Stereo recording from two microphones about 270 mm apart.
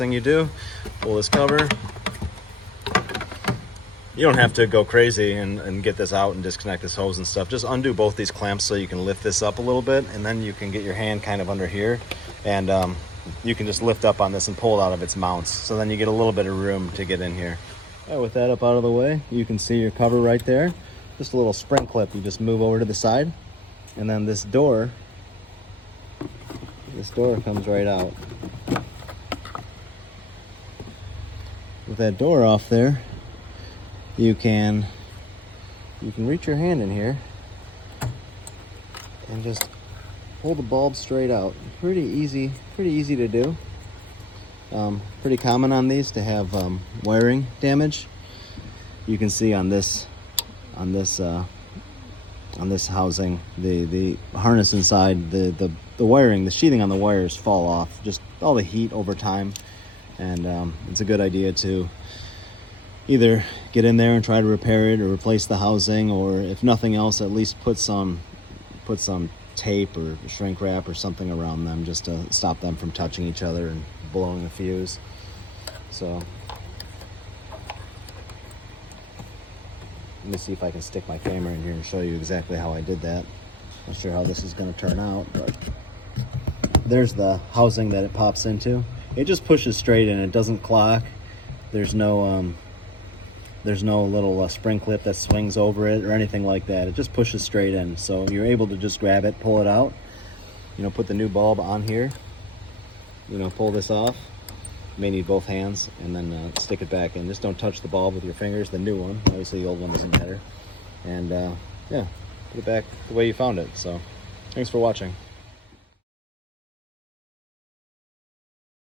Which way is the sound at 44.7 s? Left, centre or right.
Right.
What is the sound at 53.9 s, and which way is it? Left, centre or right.
Speech, centre.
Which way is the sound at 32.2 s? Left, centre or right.
Right.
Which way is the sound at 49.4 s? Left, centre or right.
Centre.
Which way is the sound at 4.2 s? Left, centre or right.
Centre.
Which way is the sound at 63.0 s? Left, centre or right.
Right.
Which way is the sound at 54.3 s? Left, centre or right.
Centre.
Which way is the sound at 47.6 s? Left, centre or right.
Right.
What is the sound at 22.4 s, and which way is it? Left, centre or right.
Speech, right.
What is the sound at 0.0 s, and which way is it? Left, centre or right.
Speech, centre.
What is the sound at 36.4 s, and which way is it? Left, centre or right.
Speech, centre.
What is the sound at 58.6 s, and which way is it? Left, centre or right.
Speech, centre.